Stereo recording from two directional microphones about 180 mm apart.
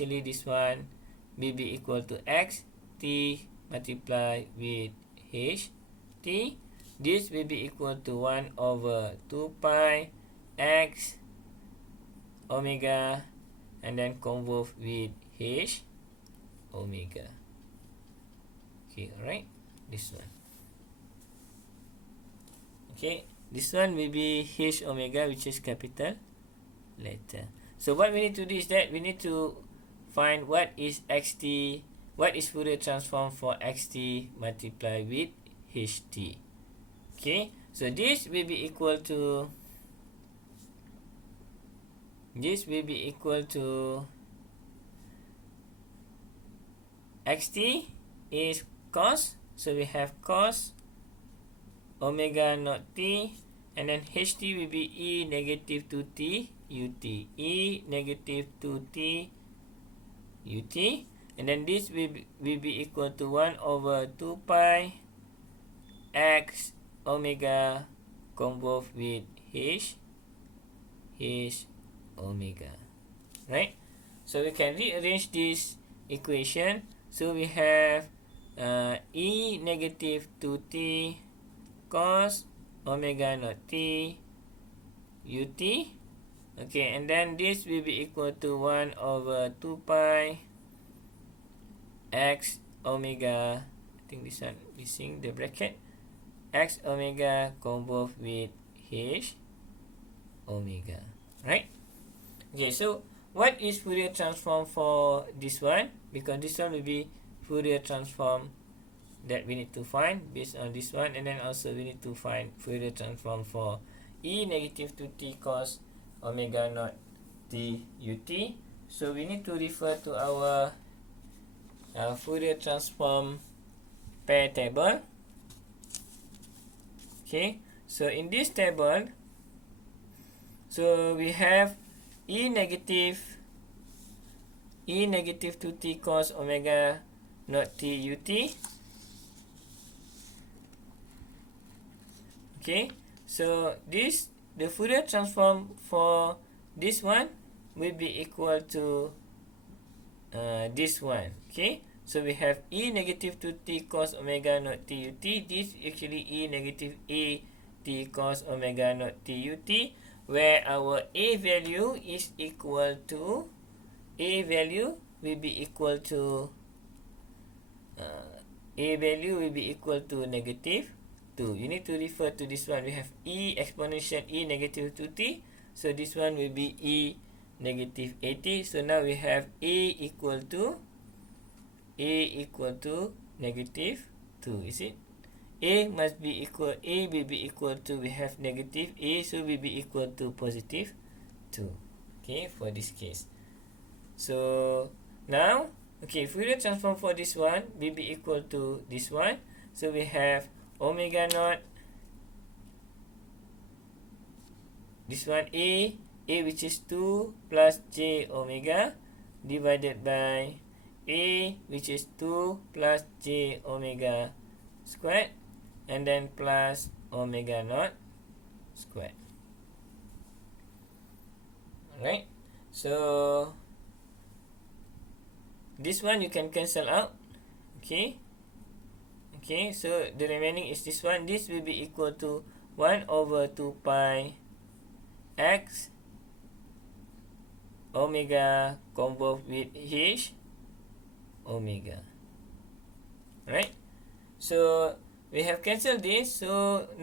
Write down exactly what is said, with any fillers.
Actually this one will be equal to X T multiplied with H T. This will be equal to one over two pi X omega and then convolve with H omega. Okay, alright. This one. Okay, this one will be H omega, which is capital letter. So what we need to do is that we need to find what is X T, what is Fourier transform for X T multiplied with H T. Okay, so this will be equal to this will be equal to X T is cos, so we have cos omega naught t, and then H T will be E negative two t ut, E negative two t ut, and then this will be, will be equal to one over two pi X omega convolve with H H omega, right? So we can rearrange this equation. So we have uh, E negative two t cos omega naught t ut, okay, and then this will be equal to one over two pi X omega, I think this one missing the bracket, X omega convolve with H omega, right? Okay, so what is Fourier transform for this one? Because this one will be Fourier transform that we need to find based on this one, and then also we need to find Fourier transform for E negative two t cos omega naught t ut. So we need to refer to our uh, Fourier transform pair table. Okay, so in this table, so we have E negative E negative two t cos omega naught t ut. Okay, so this the Fourier transform for this one will be equal to uh, this one. Okay, so we have E negative two t cos omega naught t ut. This actually E negative A t cos omega naught t ut, where our A value is equal to A value will be equal to uh, A value will be equal to negative two. You need to refer to this one. We have E exponential E negative two t. So this one will be E negative eighty. So now we have A equal to A equal to negative two. Is it? A must be equal, A will be equal to, we have negative A, so will be equal to positive two. Okay, for this case. So now, okay, Fourier transform for this one will be equal to this one. So we have omega naught, this one A, A which is two plus j omega divided by A which is two plus j omega squared, and then plus omega naught squared. Alright, so this one you can cancel out. Okay, okay, so the remaining is this one. This will be equal to one over two pi x omega convolve with h omega. Right, so we have cancelled this, so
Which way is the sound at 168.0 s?
45° right (ahead or behind).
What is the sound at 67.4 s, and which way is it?
Speech, 45° right (ahead or behind).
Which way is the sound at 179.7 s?
50° right (ahead or behind).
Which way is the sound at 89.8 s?
45° right (ahead or behind).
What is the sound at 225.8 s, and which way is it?
Speech, 45° right (ahead or behind).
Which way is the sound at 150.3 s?
40° right (ahead or behind).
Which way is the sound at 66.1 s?
45° right (ahead or behind).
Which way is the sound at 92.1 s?
45° right (ahead or behind).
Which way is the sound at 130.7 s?
45° right (ahead or behind).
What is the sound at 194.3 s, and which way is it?
Speech, 45° right (ahead or behind).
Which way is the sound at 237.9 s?
45° right (ahead or behind).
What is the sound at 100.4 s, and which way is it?
Speech, 45° right (ahead or behind).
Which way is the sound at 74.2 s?
30° right (ahead or behind).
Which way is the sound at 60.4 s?
45° right (ahead or behind).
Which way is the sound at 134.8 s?
40° right (ahead or behind).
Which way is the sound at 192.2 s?
35° right (ahead or behind).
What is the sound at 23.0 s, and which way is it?
Speech, 40° right (ahead or behind).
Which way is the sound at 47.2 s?
45° right (ahead or behind).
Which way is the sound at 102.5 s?
30° right (ahead or behind).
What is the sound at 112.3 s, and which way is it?
Speech, 50° right (ahead or behind).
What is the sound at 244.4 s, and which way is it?
Speech, 35° right (ahead or behind).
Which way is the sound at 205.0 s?
45° right (ahead or behind).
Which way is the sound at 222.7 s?
35° right (ahead or behind).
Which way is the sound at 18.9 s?
50° right (ahead or behind).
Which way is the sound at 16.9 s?
50° right (ahead or behind).